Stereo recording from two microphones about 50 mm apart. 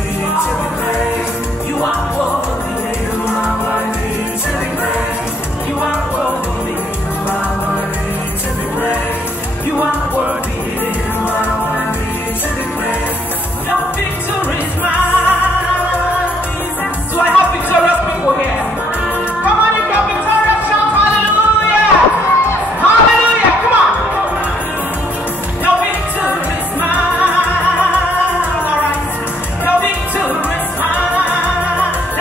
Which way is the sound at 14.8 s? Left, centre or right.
Left.